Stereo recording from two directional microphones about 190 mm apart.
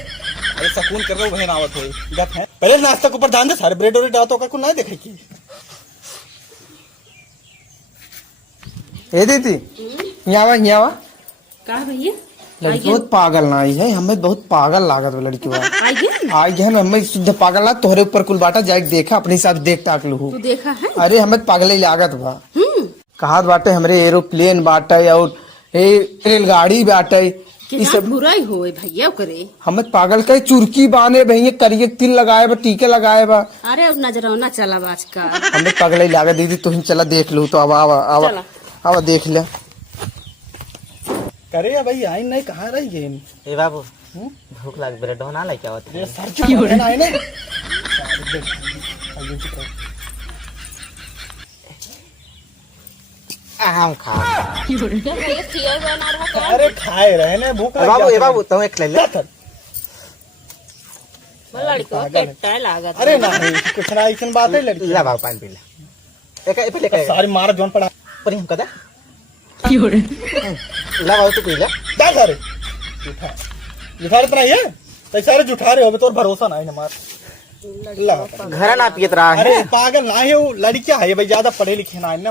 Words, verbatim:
अरे सकून कर रहे हो बहन आवत हो गप है पहले नाश्ता के ऊपर ध्यान दे सारे ब्रेड और डातो का को ना देखे की ए दीदी यहाँ आवा यहाँ आवा का भैया लड़की बहुत पागल ना आई है हमें बहुत पागल लागत वो लड़की आई है हमें सीधे पागल ना तोहरे ऊपर कुल बाटा जाए देखा अपने हिसाब से देख ताक लू देखा है अरे हमें पागल ही लागत बा कहा बाटे हमरे एरोप्लेन बाटे और रेलगाड़ी बाटे ये सब बुराई हो भैया करे हमें पागल कहे चुरकी बाने भैया करिए तिल लगाए बा टीके लगाए बा अरे अब नजरौना चला बाज का हमें पागल ही लागत दीदी तुम चला देख लो तो अब आवा आवा आवा देख लिया करे भाई आई नहीं कहाँ रही गेम ए बाबू भूख लाग ब्रेड होना ले क्या होता है सर की हो रहा है ना आम खा अरे खाए रहे ना भूख लग बाबू ए बाबू तुम एक ले ले लड़को केटा लागत अरे नहीं कुछ ना इसन बात है लड़की ला बाबू पानी पी ले एक पहले का सारी मार जोन पड़ा पर हम कदा की हो रहा ला बाबू तो पी ले क्या करे जुठा जुठा इतना है तो सारे जुठा रहे हो तो भरोसा ना है ना मार घर ना पियत रहा है अरे पागल ना है वो लड़कियां है भाई ज्यादा पढ़े लिखे ना है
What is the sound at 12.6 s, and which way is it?
Speech, 30° left (ahead or behind).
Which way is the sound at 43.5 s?
25° left (ahead or behind).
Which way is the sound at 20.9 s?
30° left (ahead or behind).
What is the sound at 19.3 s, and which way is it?
Speech, 40° left (ahead or behind).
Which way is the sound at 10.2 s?
30° left (ahead or behind).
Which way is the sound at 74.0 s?
45° left (ahead or behind).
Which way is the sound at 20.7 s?
85° left.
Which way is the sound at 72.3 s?
Centre (ahead or behind).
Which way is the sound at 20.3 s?
70° left (ahead or behind).